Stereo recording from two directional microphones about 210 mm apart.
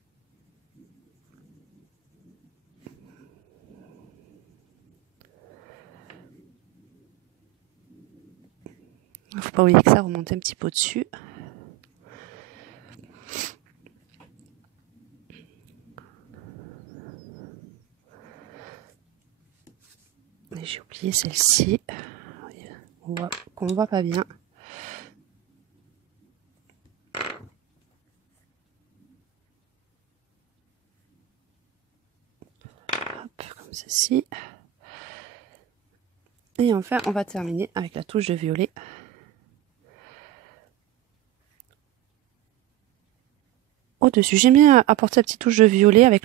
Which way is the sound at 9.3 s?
45° right (ahead or behind).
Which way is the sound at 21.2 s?
35° right (ahead or behind).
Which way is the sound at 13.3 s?
35° right (ahead or behind).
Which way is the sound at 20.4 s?
25° right (ahead or behind).